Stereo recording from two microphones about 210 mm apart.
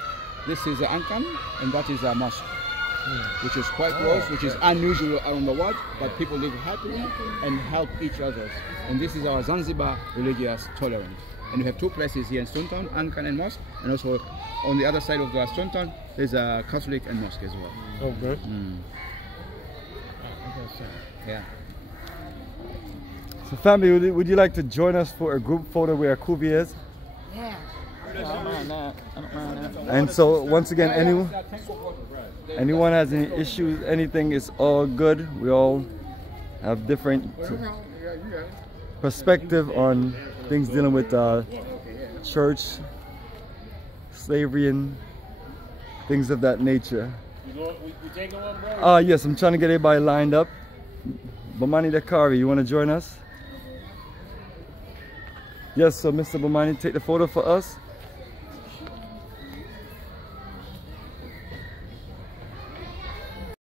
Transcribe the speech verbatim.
This is Ankam, and that is a mosque, mm. which is quite close, oh, which is unusual around the world, but people live happily and help each other. And this is our Zanzibar religious tolerance. And we have two places here in Stone Town, Ankam and mosque, and also on the other side of the Stone Town, there's a Catholic and mosque as well. Oh, good. Mm. Yeah. So family, would you, would you like to join us for a group photo where Kubi is? Yeah. And so once again, anyone, anyone has any issues, anything, is all good. We all have different perspective on things dealing with uh, church, slavery, and things of that nature. Ah, uh, yes, I'm trying to get everybody lined up. Bomani Dakari, you want to join us? Yes, so Mister Bomani, take the photo for us.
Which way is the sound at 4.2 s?
45° right (ahead or behind).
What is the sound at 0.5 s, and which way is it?
Speech, 35° right (ahead or behind).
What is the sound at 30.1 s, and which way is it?
Speech, 15° left (ahead or behind).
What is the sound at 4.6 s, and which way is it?
Speech, 30° right (ahead or behind).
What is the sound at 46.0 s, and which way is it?
Speech, 5° right (ahead or behind).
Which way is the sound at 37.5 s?
55° right (ahead or behind).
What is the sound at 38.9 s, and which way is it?
A man's voice, 5° right (ahead or behind).